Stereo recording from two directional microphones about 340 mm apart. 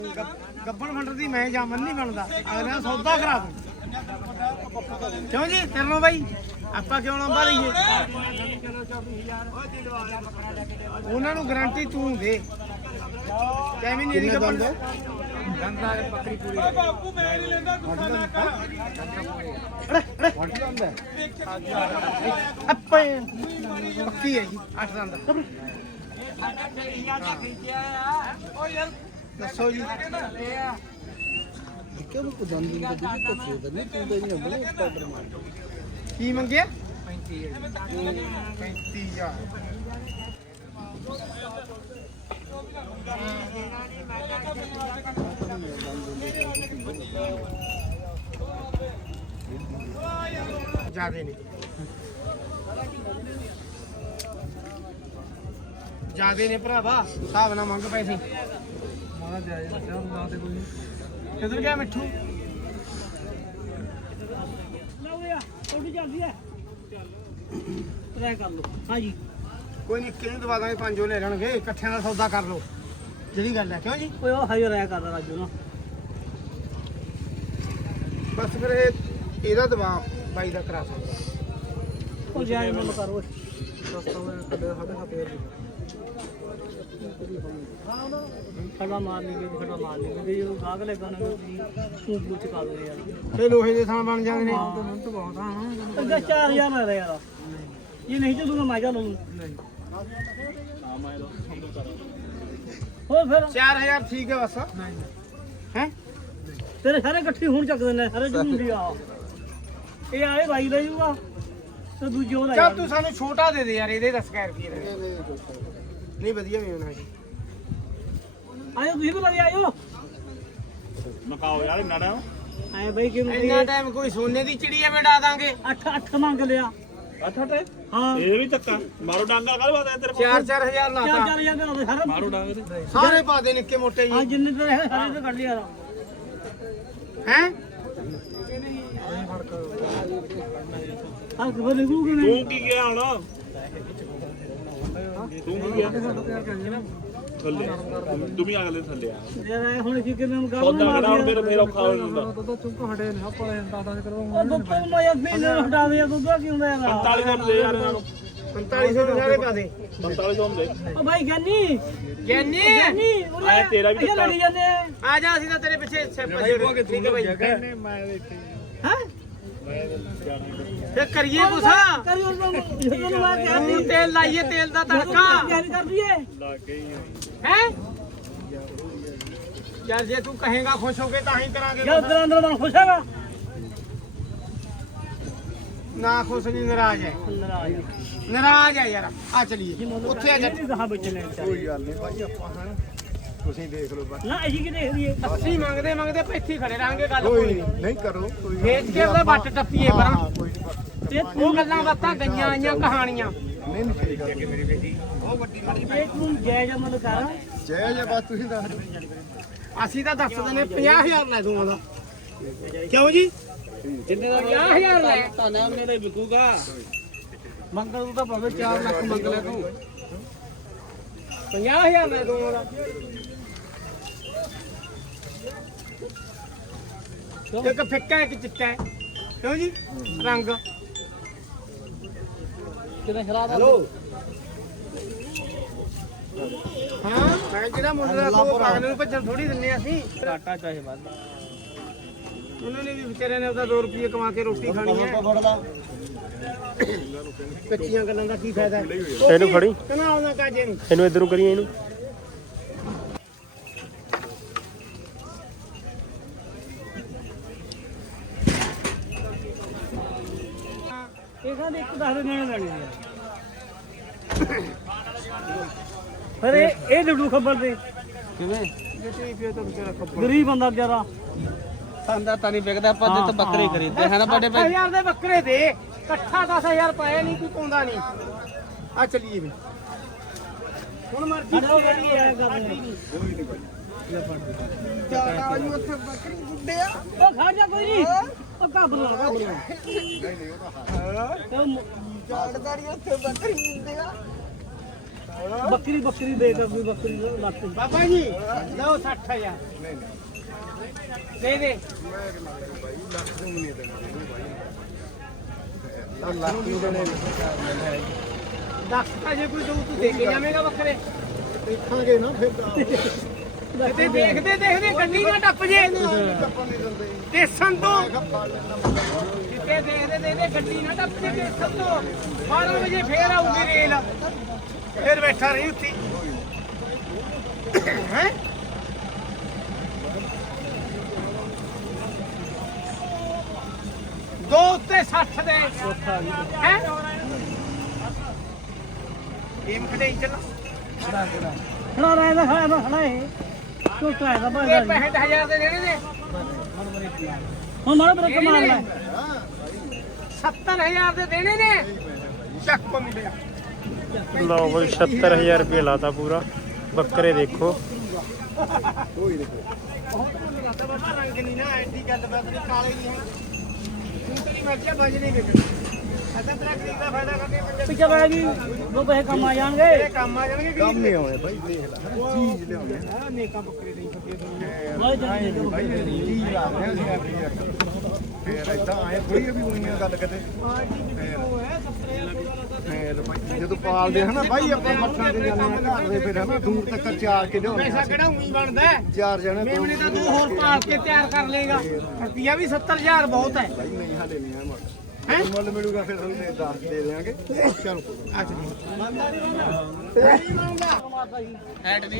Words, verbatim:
ਗੱਬਣ ਫੰਡਰ ਦੀ ਮੈਂ ਜਾਮਨ ਨਹੀਂ ਬਣਦਾ ਅਗਲਾ ਸੌਦਾ ਕਰਾ ਦੂੰ ਕਿਉਂ ਜੀ ਤੇਰਨੋਂ ਬਾਈ ਆਪਾਂ ਕਿਉਂ ਲੰਬਾ ਲਈਏ ਉਹਨਾਂ ਨੂੰ ਗਾਰੰਟੀ ਤੂੰ ਦੇ ਕਿਵੇਂ ਨਹੀਂ ਦੀ ਗੱਬਣ ਗੰਦਾ ਬੱਕਰੀ ਪੂਰੀ ਬਾਪੂ ਮੈਂ ਨਹੀਂ ਲੈਂਦਾ ਗੁੱਸਾ ਨਾ ਕਰ ਵੰਡ ਲੈਂਦਾ ਅੱਪੇ ਪੱਕੀ ਹੈ ਜੀ ਅੱਠ ਦੰਦ ਸਾਡਾ ਢੇਰੀਆ ਦਾ ਖਿੱਚਿਆ ਆ ਓ ਯਾਰ ਦੱਸੋ ਜੀ ਕਿਉਂ ਕੋ ਜਾਂਦੀ ਨਹੀਂ ਕਦੀ ਪੁੱਛੇ ਤਾਂ ਨਹੀਂ ਤੂੰ ਤਾਂ ਨਹੀਂ ਆਪਣੇ ਪਾਊਡਰ ਮਾਰ ਕੀ ਮੰਗਿਆ ਪੈਂਤੀ ਹਜ਼ਾਰ ਜ਼ਿਆਦੇ ਨਹੀਂ ਜ਼ਿਆਦੇ ਨੇ ਭਰਾਵਾ ਹਿਸਾਬ ਨਾਲ ਮੰਗ ਪੈਸੇ ਮਾਰਾ ਜਾਇਜ਼ ਨਾ ਨਾ ਤੇ ਕੋਈ ਕਿੱਧਰ ਗਿਆ ਮਿੱਠੂ ਲਓ ਯਾ ਥੋੜੀ ਜਲਦੀ ਹੈ ਟਰਾਈ ਕਰ ਲਓ ਹਾਂਜੀ ਕੋਈ ਨਹੀਂ ਕਿਹਨੂੰ ਦਵਾ ਦਾਂਗੇ ਪੰਜੋ ਲੈ ਲੈਣਗੇ ਇਕੱਠਿਆਂ ਦਾ ਸੌਦਾ ਕਰ ਲਓ ਜਿਹੜੀ ਗੱਲ ਹੈ ਕਿਉਂ ਜੀ ਓਏ ਉਹ ਹਾਈ ਰਾਇ ਕਰਦਾ ਰਾਜੂ ਨਾ ਬਸ ਫਿਰ ਇਹ ਇਹਦਾ ਦਵਾ ਬਾਈ ਦਾ ਕਰਾ ਸਕਦਾ ਉਹ ਜਾਇਜ਼ ਮੁੱਲ ਕਰ ਓਏ ਸਸਤਾ ਹੋਇਆ ਕਦੇ ਸਾਡੇ ਹੱਥੇ ਹਾਂ ਉਹਨਾਂ ਖੜਾ ਮਾਰ ਲਈ ਖੜਾ ਮਾਰ ਲਈ ਜਦੋਂ ਗਾਗ ਲੈ ਗਾਣਾ ਤੂੰ ਪੁੱਛ ਕਰ ਦੇ ਯਾਰ ਇਹ ਲੋਹੇ ਦੇ ਥਾਂ ਬਣ ਜਾਂਦੇ ਨੇ ਹਾਂ ਤਾਂ ਬਹੁਤ ਹਾਂ ਉਹਦਾ ਚਾਰ ਹਜ਼ਾਰ ਲੈ ਯਾਰ ਇਹ ਨਹੀਂ ਚੱਲੂਗਾ ਮੈਂ ਜਾ ਲਊਂ ਨਹੀਂ ਹਾਂ ਮੈਂ ਲਓ ਹੋਰ ਫਿਰ ਚਾਰ ਹਜ਼ਾਰ ਠੀਕ ਹੈ ਬਸ ਨਹੀਂ ਹੈ ਤੇਰੇ ਸਾਰੇ ਇਕੱਠੇ ਹੁਣ ਚੱਕ ਦਿੰਦੇ ਸਾਰੇ ਜੁੰਡੀ ਆ ਇਹ ਆਏ ਬਾਈ ਲੈ ਜੂਗਾ ਤੇ ਦੂਜੇ ਉਹ ਲੈ ਚੱਲ ਤੂੰ ਸਾਨੂੰ ਛੋਟਾ ਦੇ ਦੇ ਯਾਰ ਇਹਦੇ ਦਸ ਰੁਪਏ ਦੇ ਨਹੀਂ ਵਧੀਆ ਵੀ ਹੋਣਾ ਜੀ ਆਇਓ ਤੁਸੀਂ ਵੀ ਆਇਓ ਮਕਾਓ ਯਾਰ ਇੰਨਾ ਨਾ ਆਏ ਬਾਈ ਕਿਉਂ ਇੰਨਾ ਟਾਈਮ ਕੋਈ ਸੋਨੇ ਦੀ ਚਿੜੀ ਐਵੇਂ ਡਾ ਦਾਂਗੇ ਅੱਠ ਅੱਠ ਮੰਗ ਲਿਆ ਅੱਠ ਅੱਠ ਹਾਂ ਇਹ ਵੀ ਧੱਕਾ ਮਾਰੋ ਡਾਂਗਾ ਕਰ ਵਾ ਤੇਰੇ ਚਾਰ ਚਾਰ ਹਜ਼ਾਰ ਲਾਤਾ ਚਾਰ ਚਾਰ ਹਜ਼ਾਰ ਦੇ ਸਾਰੇ ਮਾਰੋ ਡਾਂਗੇ ਤੇ ਸਾਰੇ ਪਾ ਦੇ ਨਿੱਕੇ ਮੋਟੇ ਜੀ ਹਾਂ ਜਿੰਨੇ ਤੇ ਸਾਰੇ ਤੇ ਕੱਢ ਲਿਆ ਹੈ ਹਾਂ ਕਬਰ ਨਿਕਲੂ ਕਿ ਨਹੀਂ ਤੂੰ ਕੀ ਗਿਆ ਹੁਣ ਤੂੰ ਕੀ ਗਿਆ ਥੱਲੇ ਤੂੰ ਵੀ ਅਗਲੇ ਥੱਲੇ ਆ ਯਾਰ ਹੁਣ ਕੀ ਕਿਵੇਂ ਗੱਲ ਸੌਦਾ ਕਰਾ ਹੁਣ ਫਿਰ ਮੇਰਾ ਔਖਾ ਹੋ ਜਾਂਦਾ ਦੁੱਧ ਚੁੱਕ ਹਟੇ ਨੇ ਆਪਾਂ ਦਾਦਾ ਦੇ ਕਰਵਾਉਂ ਉਹ ਦੁੱਧ ਮੈਂ ਯਾਰ ਮਹੀਨੇ ਹਟਾ ਦੇ ਦੁੱਧ ਕੀ ਹੁੰਦਾ ਯਾਰ ਪੰਤਾਲੀ ਸੌ ਦੇ ਯਾਰ ਇਹਨਾਂ ਨੂੰ ਪੰਤਾਲੀ ਸੌ ਸਾਰੇ ਪਾ ਦੇ ਪੰਤਾਲੀ ਸੌ ਦੇ ਓ ਭਾਈ ਗਿਆਨੀ ਗਿਆਨੀ ਗਿਆਨੀ ਆ ਤੇਰਾ ਵੀ ਲੜੀ ਜਾਂਦੇ ਆ ਜਾ ਅਸੀਂ ਤਾਂ ਤੇਰੇ ਪਿੱਛੇ ਛੱਪੇ ਠੀਕ ਹੈ ਭਾਈ ਮੈਂ ਦੇਖੀ ਹੈ ਤੇ ਕਰੀਏ ਕੁਛ ਕਰੀਏ ਜਦੋਂ ਮੈਂ ਕਹਿੰਦੀ ਤੇਲ ਲਾਈਏ ਤੇਲ ਦਾ ਤੜਕਾ ਕੀ ਕਰ ਦਈਏ ਲਾ ਕੇ ਹੀ ਹੈ ਯਾਰ ਜੇ ਤੂੰ ਕਹੇਗਾ ਖੁਸ਼ ਹੋ ਕੇ ਤਾਂ ਹੀ ਕਰਾਂਗੇ ਯਾਰ ਅੰਦਰ ਅੰਦਰ ਮਨ ਖੁਸ਼ ਹੈਗਾ ਨਾ ਖੁਸ਼ ਨਹੀਂ ਨਾਰਾਜ਼ ਹੈ ਨਾਰਾਜ਼ ਨਾਰਾਜ਼ ਹੈ ਯਾਰ ਆ ਚਲੀਏ ਉੱਥੇ ਆ ਜਾ ਕਹਾਂ ਬਚਨੇ ਕੋਈ ਗੱਲ ਨਹੀਂ ਭਾਈ ਆਪਾਂ ਹਨ ਤੁਸੀਂ ਦੇਖ ਲਓ ਬਸ ਨਾ ਅਸੀਂ ਕੀ ਦੇਖ ਲਈਏ ਅੱਸੀ ਮੰਗਦੇ ਮੰਗਦੇ ਪੈਂਤੀ ਖੜੇ ਰਹਾਂਗੇ ਗੱਲ ਕੋਈ ਨਹੀਂ ਨਹੀਂ ਕਰੋ ਕੋਈ ਵੇਚ ਕੇ ਉਹਦਾ ਵੱਟ ਟੱਪੀਏ ਪਰਾਂ ਤੇ ਉਹ ਗੱਲਾਂ ਬਾਤਾਂ ਗਈਆਂ ਆਈਆਂ ਕਹਾਣੀਆਂ ਨਹੀਂ ਨਹੀਂ ਠੀਕ ਹੈ ਮੇਰੀ ਬੇਟੀ ਉਹ ਵੱਡੀ ਮੜੀ ਇਹ ਤੂੰ ਜਾਇਜ਼ ਅਮਲ ਕਰ ਜਾਇਜ਼ ਬਸ ਤੁਸੀਂ ਦੱਸ ਅਸੀਂ ਤਾਂ ਦੱਸ ਦਿੰਦੇ ਪੰਜਾਹ ਹਜ਼ਾਰ ਲੈ ਦੂੰ ਉਹਦਾ ਕਿਉਂ ਜੀ ਜਿੰਨੇ ਦਾ ਪੰਜਾਹ ਹਜ਼ਾਰ ਲੈ ਤਾਂ ਮੇਰੇ ਵਿਕੂਗਾ ਮੰਗਲ ਨੂੰ ਤਾਂ ਭਾਵੇਂ ਚਾਰ ਲੱਖ ਮੰਗ ਲੈ ਤੂੰ ਪੰਜਾਹ ਹਜ਼ਾਰ ਮੈਂ ਦੋਵਾਂ ਦਾ ਇੱਕ ਫਿੱਕਾ ਇੱਕ ਚਿੱਟਾ ਹੈ ਕਿਉਂ ਜੀ ਰੰਗ ਕਿਵੇਂ ਖਰਾਬ ਹੈਲੋ ਹਾਂ ਮੈਂ ਜਿਹੜਾ ਮੁੰਡਾ ਕੋ ਪਾਗਲ ਨੂੰ ਭੱਜਣ ਥੋੜੀ ਦਿੰਨੇ ਅਸੀਂ ਘਾਟਾ ਚਾਹੇ ਵੱਧ ਉਹਨਾਂ ਨੇ ਵੀ ਵਿਚਾਰਿਆਂ ਨੇ ਉਹਦਾ ਦੋ ਰੁਪਏ ਕਮਾ ਕੇ ਰੋਟੀ ਖਾਣੀ ਹੈ ਕੱਚੀਆਂ ਗੱਲਾਂ ਦਾ ਕੀ ਫਾਇਦਾ ਇਹਨੂੰ ਫੜੀ ਕਹਿੰਦਾ ਆਉਣਾ ਕਾਜੇ ਨੂੰ ਇਹਨੂੰ ਇਧਰੋਂ ਕਰੀਏ ਇਹਨੂੰ एक दस दिन लेने फिर ये डू खबर दे गरीब बंदा बेचारा ਤਾਂ ਨਹੀਂ ਵਿਕਦਾ ਆਪਾਂ ਤੇ ਬੱਕਰੇ ਖਰੀਦਦੇ ਹੈ ਨਾ ਬੜੇ ਭਾਈ ਹਜ਼ਾਰ ਦੇ ਬੱਕਰੇ ਦੇ ਇਕੱਠਾ ਦਸ ਹਜ਼ਾਰ ਪਾਇਆ ਨਹੀਂ ਕੋਈ ਪਾਉਂਦਾ ਨਹੀਂ ਆ ਚਲੀਏ ਵੀ ਹੁਣ ਮਰਜ਼ੀ ਹੋ ਗਈ ਹੈ ਚਾਟਾ ਨੂੰ ਉੱਥੇ ਬੱਕਰੀ ਗੁੱਡਿਆ ਉਹ ਖਾ ਜਾ ਕੋਈ ਨਹੀਂ ਉਹ ਕਾਬਰ ਲਾ ਕਾਬਰ ਲਾ ਨਹੀਂ ਨਹੀਂ ਉਹ ਤਾਂ ਚਾਟਦਾਰੀ ਉੱਥੇ ਬੱਕਰੀ ਗੁੱਡਿਆ ਬੱਕਰੀ ਬੱਕਰੀ ਦੇ ਦੇ ਕੋਈ ਬੱਕਰੀ ਲੱਤ ਬਾਬਾ ਜੀ ਲਓ ਸੱਠ ਹਜ਼ਾਰ ਨਹੀਂ ਨਹੀਂ ਦੇ ਦੇ ਮੈਂ ਕਿ ਭਾਈ ਲੱਖ ਨੂੰ ਨਹੀਂ ਦੇਣਾ ਭਾਈ ਲੱਖ ਨੂੰ ਦੇਣੇ ਦਸ ਤਾਂ ਜੇ ਕੋਈ ਦਊ ਤੂੰ ਦੇ ਕੇ ਜਾਵੇਂਗਾ ਬੱਕਰੇ ਦੇਖਾਂਗੇ ਨਾ ਫਿਰ ਤੇ ਦੇਖਦੇ ਦੇਖਦੇ ਗੱਡੀ ਨਾ ਟੱਪ ਜੇ ਸਟੇਸ਼ਨ ਤੋਂ ਕਿਤੇ ਦੇਖਦੇ ਦੇਖਦੇ ਗੱਡੀ ਨਾ ਟੱਪ ਜੇ ਸਟੇਸ਼ਨ ਤੋਂ ਬਾਰਾਂ ਵਜੇ ਫੇਰ ਆਊਗੀ ਰੇਲ ਫੇਰ ਬੈਠਾ ਰਹੀ ਉੱਥੇ ਹੈ ਦੋ ਉੱਤੇ ਸੱਠ ਦੇ ਹੈ ਇਹ ਖੜੇ ਚੱਲ ਖੜਾ ਖੜਾ ਖੜਾ ਰਹਿਦਾ ਖੜਾ ਖੜਾ ਇਹ ਛੋਟਾ ਹੈ ਤਾਂ ਬਾਹਰ ਪੈਂਹਠ ਹਜ਼ਾਰ ਦੇ ਦੇਣੇ ਨੇ ਹੁਣ ਮਾਰਾ ਬਰਕ ਮਾਰ ਲੈ ਸੱਤਰ ਹਜ਼ਾਰ ਦੇ ਦੇਣੇ ਨੇ ਚੱਕ ਕੋ ਮਿਲਿਆ ਲਓ ਬਈ ਸੱਤਰ ਹਜ਼ਾਰ ਰੁਪਏ ਲਾਤਾ ਪੂਰਾ ਬੱਕਰੇ ਦੇਖੋ ਕੋਈ ਦੇਖੋ ਬਹੁਤ ਮੁੱਲ ਲਾਤਾ ਬਾਬਾ ਰੰਗ ਨਹੀਂ ਨਾ ਐਡੀ ਗੱਲ ਬਦਲੀ ਕਾਲੇ ਨਹੀਂ ਹੈ ਤੂੰ ਮਰਜ਼ੀ ਬਜ ਨਹੀਂ ਵੇਚ ਅਸਾਂ ਤੇਰਾ ਖਰੀਦ ਦਾ ਫਾਇਦਾ ਕਰਕੇ ਪਿੱਛੇ ਬੈ ਜੀ ਦੋ ਪੈਸੇ ਕੰਮ ਆ ਜਾਣਗੇ ਇਹ ਕੰਮ ਆ ਜਾਣਗੇ ਕੰਮ ਨਹੀਂ ਆਉਣੇ ਬਾਈ ਦੇਖ ਲੈ ਚੀਜ਼ ਲਿਆਉਣੇ ਆ ਨੇਕਾ ਬੱਕਰੇ ਨਹੀਂ ਫੱਕੇ ਬਾਈ ਜਾਨੀ ਬਾਈ ਚੀਜ਼ ਲਾ ਰਹੇ ਫੇਰ ਇਦਾਂ ਆਏ ਕੋਈ ਵੀ ਹੋਈਆਂ ਗੱਲ ਕਿਤੇ ਉਹ ਹੈ ਫੇਰ ਬਾਈ ਜਦੋਂ ਪਾਲਦੇ ਹਨਾ ਬਾਈ ਆਪਾਂ ਮੱਠਾਂ ਤੇ ਜਾਂਦੇ ਆ ਘਰ ਦੇ ਫਿਰ ਹਨਾ ਦੂਰ ਤੱਕ ਚਾਰ ਕੇ ਲਿਆਉਂਦੇ ਪੈਸਾ ਕਿਹੜਾ ਉਹੀ ਬਣਦਾ ਚਾਰ ਜਣੇ ਮੇਮਣੇ ਤਾਂ ਤੂੰ ਹੋਰ ਪਾਲ ਕੇ ਤਿਆਰ ਕਰ ਲੇਗਾ ਰੁਪਿਆ ਵੀ ਸੱਤਰ ਹਜ਼ਾਰ ਬਹੁਤ ਹੈ ਬਾਈ ਨਹੀਂ ਹਾਲੇ ਨਹੀਂ ਹੈ ਮੁੱਲ ਹੈ ਮੁੱਲ ਮਿਲੂਗਾ ਫਿਰ ਤੁਹਾਨੂੰ ਦਸ ਦੇ ਦੇਵਾਂਗੇ ਚਲੋ ਅੱਜ ਨਹੀਂ ਬੰਦਾ ਨਹੀਂ ਬੰਦਾ ਹੈਡ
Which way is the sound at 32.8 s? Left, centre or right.
Centre.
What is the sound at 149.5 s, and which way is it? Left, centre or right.
Speech, centre.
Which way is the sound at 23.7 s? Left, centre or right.
Centre.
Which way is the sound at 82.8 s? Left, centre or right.
Left.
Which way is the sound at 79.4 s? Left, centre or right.
Centre.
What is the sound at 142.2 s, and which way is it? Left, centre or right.
Speech, centre.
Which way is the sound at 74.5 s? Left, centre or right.
Centre.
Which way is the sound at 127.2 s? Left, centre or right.
Left.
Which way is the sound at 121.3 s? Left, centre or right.
Left.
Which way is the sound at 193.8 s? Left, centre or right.
Centre.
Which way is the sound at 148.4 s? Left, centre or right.
Centre.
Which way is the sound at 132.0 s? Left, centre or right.
Left.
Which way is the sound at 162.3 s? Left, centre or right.
Centre.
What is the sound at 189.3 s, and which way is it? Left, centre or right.
Speech, centre.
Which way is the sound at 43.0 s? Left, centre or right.
Centre.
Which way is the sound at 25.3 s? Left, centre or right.
Left.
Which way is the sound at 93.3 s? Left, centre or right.
Centre.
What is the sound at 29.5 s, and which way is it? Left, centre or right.
Speech, centre.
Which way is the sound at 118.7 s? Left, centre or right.
Centre.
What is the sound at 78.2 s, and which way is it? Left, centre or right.
Speech, left.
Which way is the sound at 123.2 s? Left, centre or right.
Centre.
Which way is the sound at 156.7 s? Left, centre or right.
Centre.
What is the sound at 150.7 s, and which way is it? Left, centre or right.
A man's voice, centre.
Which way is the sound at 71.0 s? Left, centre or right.
Centre.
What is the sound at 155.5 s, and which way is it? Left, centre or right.
Speech, centre.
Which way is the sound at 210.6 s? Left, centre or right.
Right.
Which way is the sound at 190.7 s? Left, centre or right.
Centre.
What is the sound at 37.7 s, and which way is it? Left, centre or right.
Speech, centre.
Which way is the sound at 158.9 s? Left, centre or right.
Centre.